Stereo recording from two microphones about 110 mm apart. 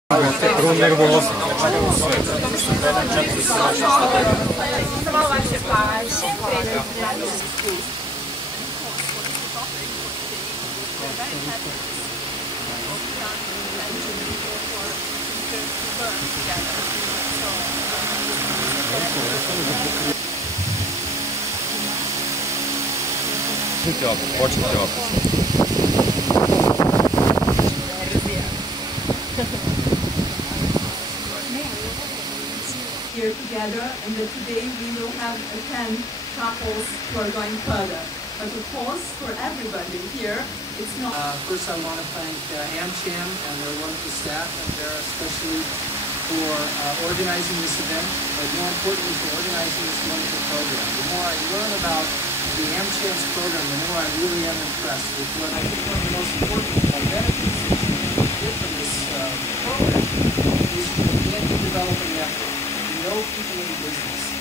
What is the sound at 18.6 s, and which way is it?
Speech, 20° right (ahead or behind).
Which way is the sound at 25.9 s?
25° left (ahead or behind).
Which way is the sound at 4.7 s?
10° right (ahead or behind).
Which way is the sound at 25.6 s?
35° left (ahead or behind).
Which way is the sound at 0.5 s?
10° right (ahead or behind).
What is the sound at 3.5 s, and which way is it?
Speech, centre (ahead or behind).